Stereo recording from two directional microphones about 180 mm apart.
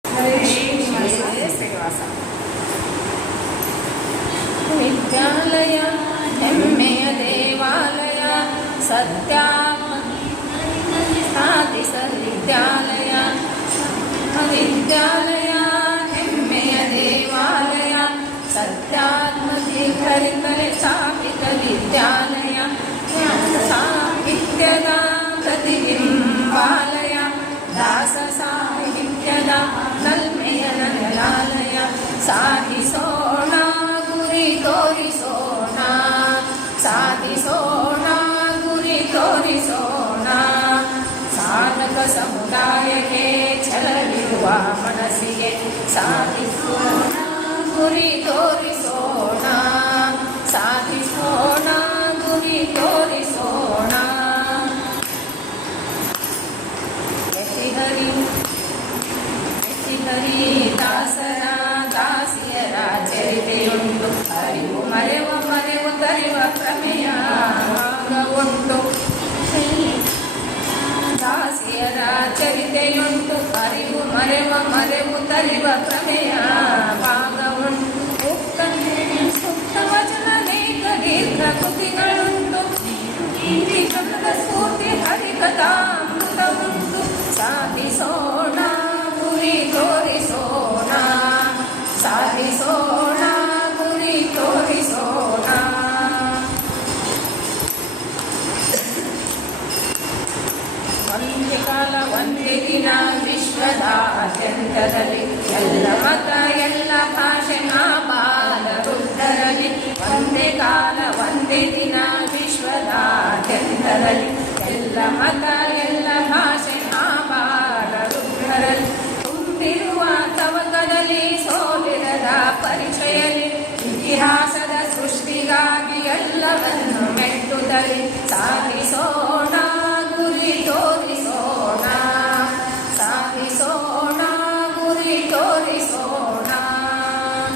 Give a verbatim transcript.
ಶ್ರೀನಿವಾಸ. ವಿದ್ಯಾಲಯ ಹೆಮ್ಮೆಯ ದೇವಾಲಯ, ಸತ್ಯ ಸ್ಥಾಪಿಸ ವಿದ್ಯಾಲಯ. ವಿದ್ಯಾಲಯ ಹೆಮ್ಮೆಯ ದೇವಾಲಯ, ಸತ್ಯಾತ್ಮತೀರ್ಥರಿಂದಲೇ ಸ್ಥಾಪಿತ ವಿದ್ಯಾಲಯ. ಸಾಹಿತ್ಯದ ಪ್ರತಿಬಿಂಬಾಲಯ, ದಾಸ ಸಾಹಿತ್ಯದ ನಲ್ಮೆಯ ನಗರಾಲಯ. ಸಾಧಿಸೋಣ ಗುರಿ ತೋರಿಸೋಣ, ಸಾಧಿಸೋಣ ಗುರಿ ತೋರಿಸೋಣ. ಸಾಧಕ ಸಮುದಾಯಕ್ಕೆ ಛಲವಿರುವ ಮನಸ್ಸಿಗೆ ಸಾಧಿಸೋಣ ಗುರಿ ತೋರಿಸೋಣ, ಸಾಧಿಸೋಣ ಗುರಿ ತೋರಿಸೋಣ. ಯತಿಹರಿ ಯತಿಹರಿ ದಾಸರ ದಾಸಿಯರ ಚರಿತೆಯುಂಟು, ಅರಿವು ಮರೆವ ಮರೆವು ತರಿವ ಪ್ರಮೇಯ ಉಂಟು. ದಾಸಿಯರ ಚರಿತೆಯುಂಟು, ಅರಿವು ಮರೆವ ಮರೆವು ತರಿವ ಪ್ರಮೇಯ ಭಾಗ ಉಂಟು. ಸೂಕ್ತ ವಚನ ನೇಕ ದೀರ್ಘ ಕೃತಿಗಳುಂಟು, ನೀತಿ ಕನ್ನಡ ಸ್ಫೂರ್ತಿ ಹರಿಕಥಾಮೃತ ಉಂಟು. ಸಾಧಿಸೋಣ ಗುರಿ ತೋರಿಸೋಣ, ಸಾಧಿಸೋಣ ಗುರಿ ತೋರಿಸೋಣ. ಒಂದೇ ಕಾಲ ಒಂದೇ ದಿನ ವಿಶ್ವದಾದ್ಯಂತದಲ್ಲಿ, ಎಲ್ಲ ಮತ ಎಲ್ಲ ಭಾಷೆ ಬಾಲರುದ್ದರಲ್ಲಿ. ಒಂದೇ ಕಾಲ ಒಂದೇ ದಿನ ವಿಶ್ವದಾದ್ಯಂತದಲ್ಲಿ, ಎಲ್ಲ ಮತ ಎಲ್ಲ ಭಾಷೆ ಬಾಲರುದ್ದರಲ್ಲಿ. ತುಂಬಿರುವ ತವಕದಲ್ಲಿ ಸೋಲಿರದ ಪರಿಚಯಲಿ, ಇತಿಹಾಸದ ಸೃಷ್ಟಿಗಾಗಿ ಎಲ್ಲವನ್ನು ಮೆಟ್ಟುತ್ತಲಿ. ಸಾಧಿಸೋಣ ಗುರಿ ತೋರಿಸೋಣ, ಸಾಧಿಸೋಣ ಗುರಿ ತೋರಿಸೋಣ.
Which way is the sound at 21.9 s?
15° left (ahead or behind).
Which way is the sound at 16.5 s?
15° left (ahead or behind).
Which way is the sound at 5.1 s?
15° left (ahead or behind).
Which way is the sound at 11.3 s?
15° left (ahead or behind).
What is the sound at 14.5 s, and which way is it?
Female singing, 15° left (ahead or behind).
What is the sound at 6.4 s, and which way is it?
Music, 15° left (ahead or behind).